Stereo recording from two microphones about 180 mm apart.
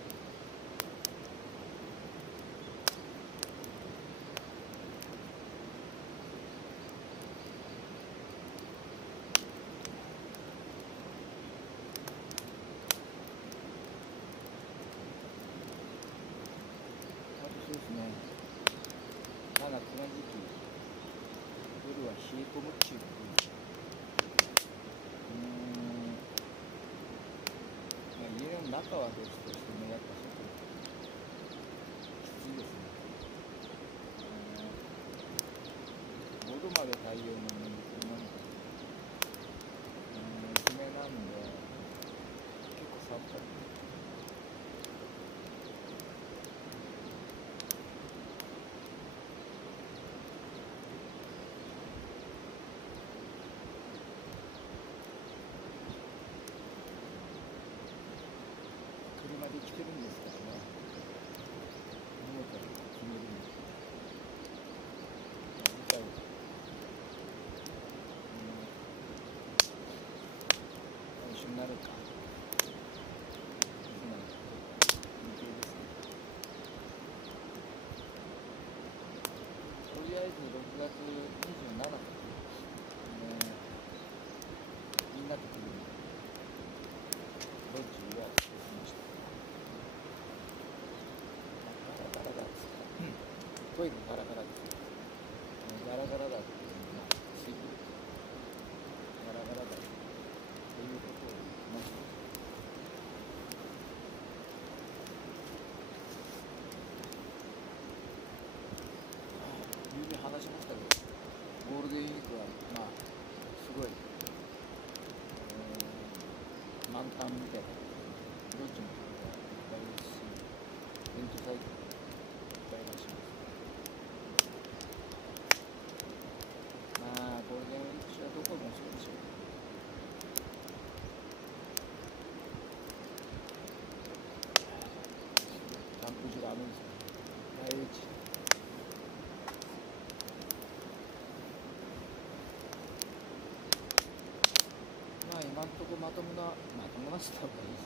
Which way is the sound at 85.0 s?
10° right (ahead or behind).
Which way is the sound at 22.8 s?
10° right (ahead or behind).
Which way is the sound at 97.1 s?
10° right (ahead or behind).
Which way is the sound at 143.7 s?
15° right (ahead or behind).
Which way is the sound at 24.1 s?
10° right (ahead or behind).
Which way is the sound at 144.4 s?
5° right (ahead or behind).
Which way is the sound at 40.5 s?
15° right (ahead or behind).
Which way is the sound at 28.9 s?
40° left (ahead or behind).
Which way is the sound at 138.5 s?
5° right (ahead or behind).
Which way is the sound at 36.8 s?
15° right (ahead or behind).